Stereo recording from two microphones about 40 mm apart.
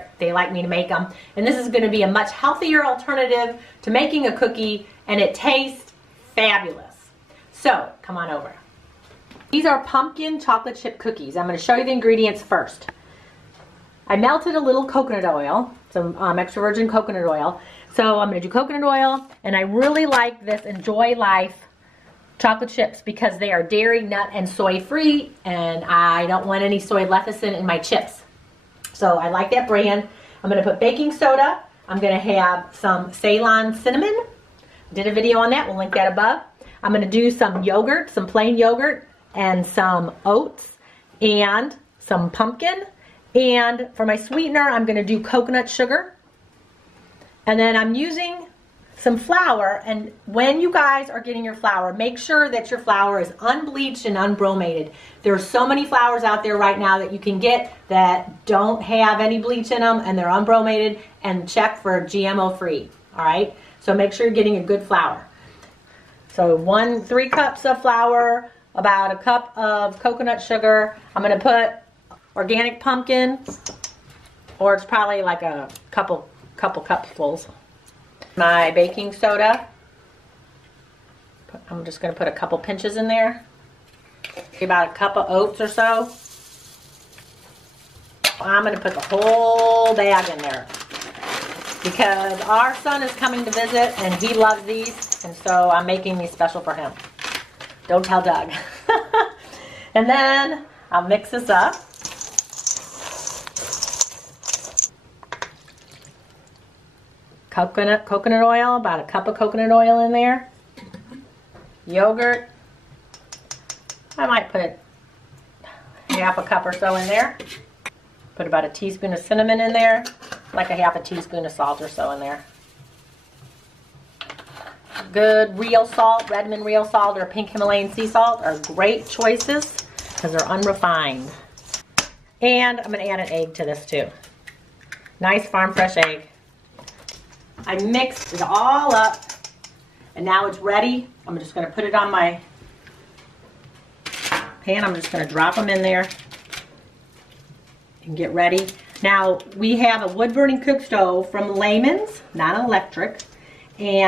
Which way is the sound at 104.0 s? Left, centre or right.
Centre.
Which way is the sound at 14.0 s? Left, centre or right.
Centre.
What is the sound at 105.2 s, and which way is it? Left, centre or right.
Drip, centre.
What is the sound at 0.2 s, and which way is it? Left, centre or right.
A woman's voice, centre.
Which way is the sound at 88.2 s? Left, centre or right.
Centre.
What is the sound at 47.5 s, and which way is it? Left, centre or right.
A woman's voice, left.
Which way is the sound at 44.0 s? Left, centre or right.
Left.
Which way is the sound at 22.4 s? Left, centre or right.
Left.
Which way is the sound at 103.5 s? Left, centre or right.
Centre.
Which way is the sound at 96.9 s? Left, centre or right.
Centre.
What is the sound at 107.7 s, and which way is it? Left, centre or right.
Speech, left.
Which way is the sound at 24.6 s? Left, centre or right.
Centre.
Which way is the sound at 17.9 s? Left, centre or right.
Left.